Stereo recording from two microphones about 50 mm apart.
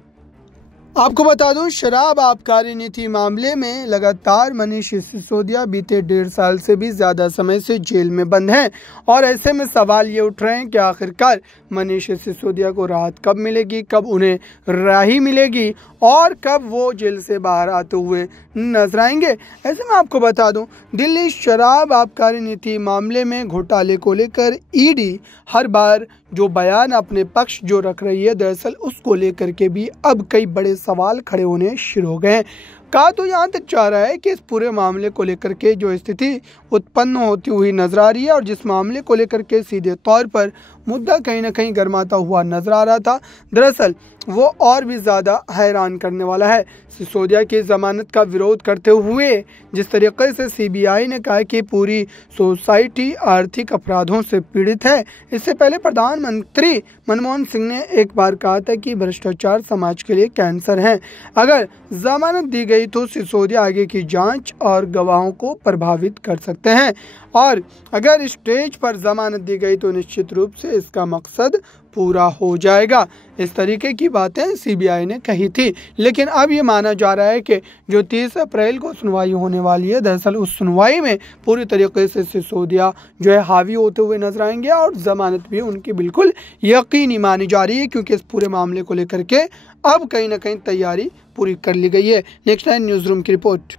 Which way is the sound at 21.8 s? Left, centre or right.
Left.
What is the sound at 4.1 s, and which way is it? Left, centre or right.
Speech, left.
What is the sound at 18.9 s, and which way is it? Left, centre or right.
Speech, left.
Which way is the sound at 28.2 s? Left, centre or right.
Left.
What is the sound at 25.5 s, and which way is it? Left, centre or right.
Speech, left.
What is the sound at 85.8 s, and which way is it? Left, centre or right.
Speech, right.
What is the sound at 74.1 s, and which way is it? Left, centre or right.
A woman's voice, centre.